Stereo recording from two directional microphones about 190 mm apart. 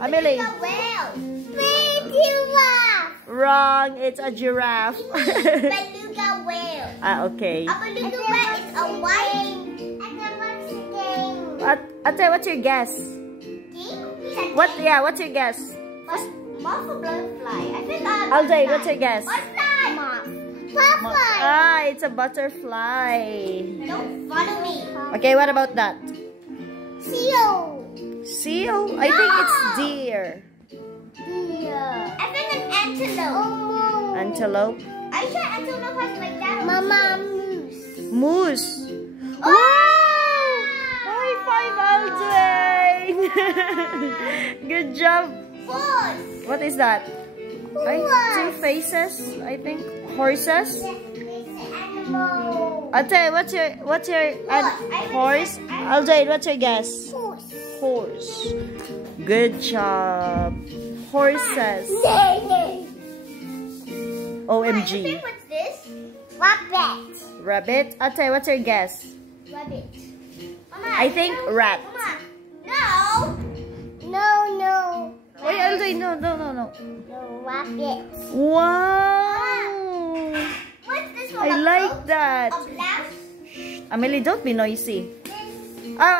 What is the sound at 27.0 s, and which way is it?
A child's voice, 15° left (ahead or behind).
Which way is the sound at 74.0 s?
Centre (ahead or behind).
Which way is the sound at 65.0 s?
Centre (ahead or behind).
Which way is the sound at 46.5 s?
10° right (ahead or behind).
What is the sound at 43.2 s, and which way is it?
Speech, centre (ahead or behind).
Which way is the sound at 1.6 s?
40° left (ahead or behind).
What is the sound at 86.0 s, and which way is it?
A woman's voice, 5° right (ahead or behind).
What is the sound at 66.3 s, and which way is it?
A child's voice, 10° left (ahead or behind).